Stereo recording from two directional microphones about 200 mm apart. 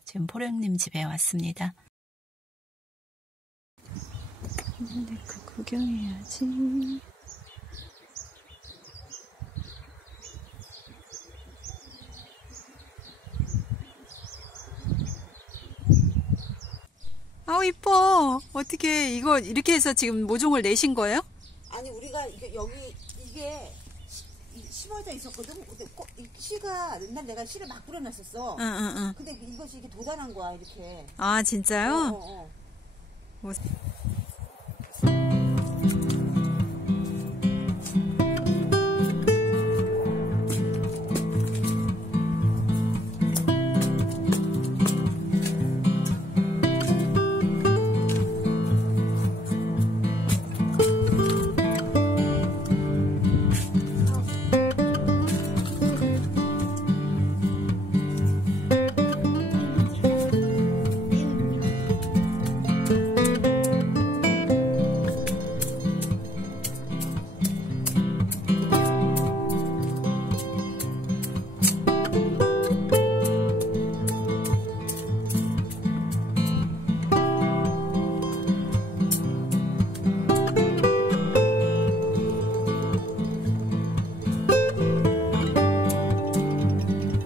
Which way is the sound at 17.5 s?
Centre (ahead or behind).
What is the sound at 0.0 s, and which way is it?
Speech, centre (ahead or behind).